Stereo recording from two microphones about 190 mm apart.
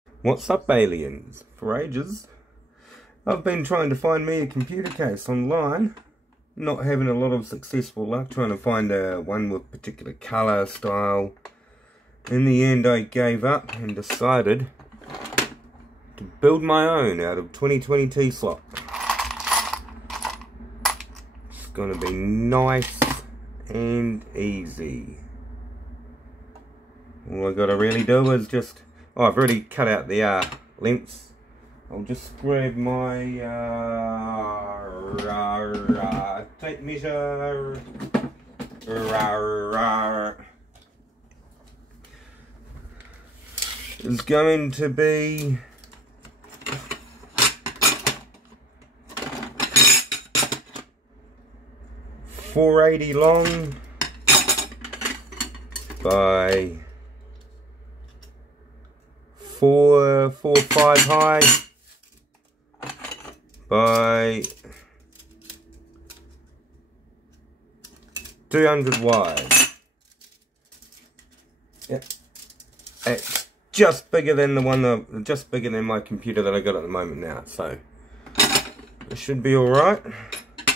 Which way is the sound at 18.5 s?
10° right (ahead or behind).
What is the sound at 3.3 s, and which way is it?
Speech, 5° right (ahead or behind).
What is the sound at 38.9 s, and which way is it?
Speech, centre (ahead or behind).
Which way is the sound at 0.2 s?
Centre (ahead or behind).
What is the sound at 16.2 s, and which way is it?
Speech, 10° right (ahead or behind).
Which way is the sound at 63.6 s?
Centre (ahead or behind).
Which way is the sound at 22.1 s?
15° right (ahead or behind).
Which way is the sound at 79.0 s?
5° right (ahead or behind).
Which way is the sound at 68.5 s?
5° right (ahead or behind).